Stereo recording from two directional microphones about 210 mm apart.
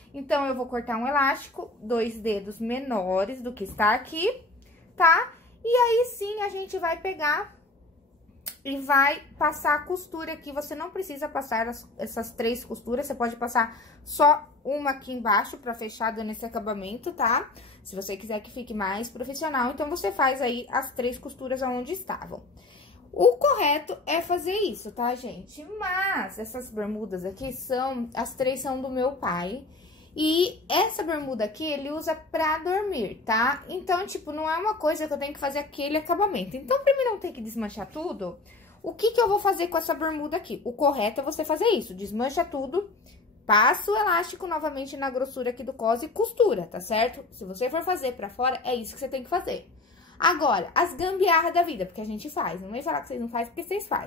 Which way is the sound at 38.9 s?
20° left (ahead or behind).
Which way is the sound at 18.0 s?
25° left (ahead or behind).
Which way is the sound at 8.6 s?
15° left (ahead or behind).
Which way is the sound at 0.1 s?
5° left (ahead or behind).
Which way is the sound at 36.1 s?
30° left (ahead or behind).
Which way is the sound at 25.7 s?
10° left (ahead or behind).